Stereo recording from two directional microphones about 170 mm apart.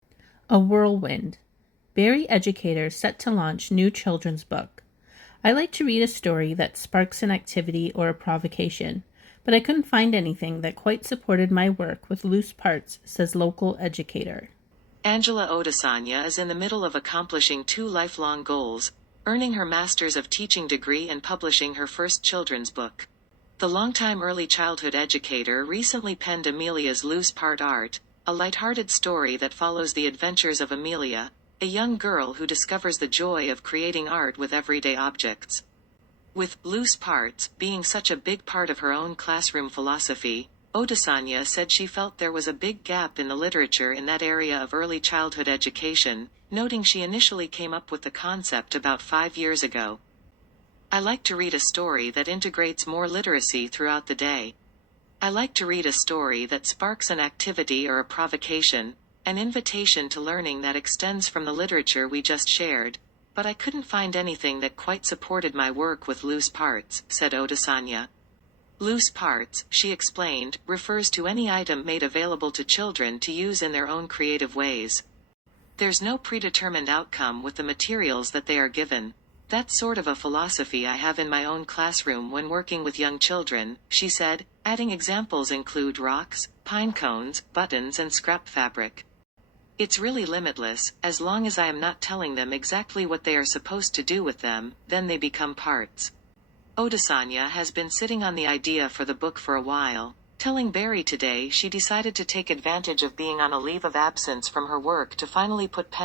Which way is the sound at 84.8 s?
30° right (ahead or behind).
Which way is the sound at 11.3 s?
55° right (ahead or behind).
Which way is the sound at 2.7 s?
55° right (ahead or behind).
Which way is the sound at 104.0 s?
25° right (ahead or behind).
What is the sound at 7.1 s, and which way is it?
Speech, 10° left (ahead or behind).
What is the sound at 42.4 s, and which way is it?
Speech, 30° right (ahead or behind).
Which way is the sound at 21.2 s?
25° right (ahead or behind).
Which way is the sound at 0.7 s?
55° right (ahead or behind).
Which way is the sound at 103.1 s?
40° right (ahead or behind).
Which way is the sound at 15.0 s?
30° right (ahead or behind).